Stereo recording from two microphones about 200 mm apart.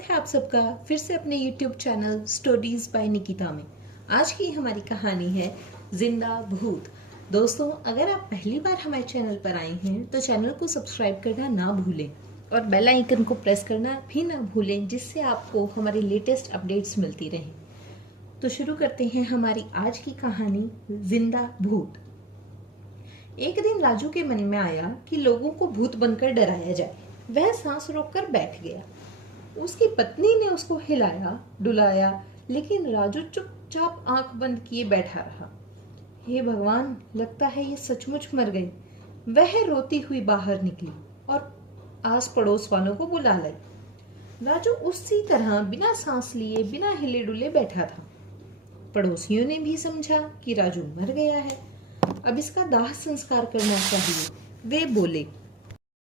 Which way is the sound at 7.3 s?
45° left (ahead or behind).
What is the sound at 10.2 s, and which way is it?
A woman's voice, 50° left (ahead or behind).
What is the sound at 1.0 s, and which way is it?
A woman's voice, 45° left (ahead or behind).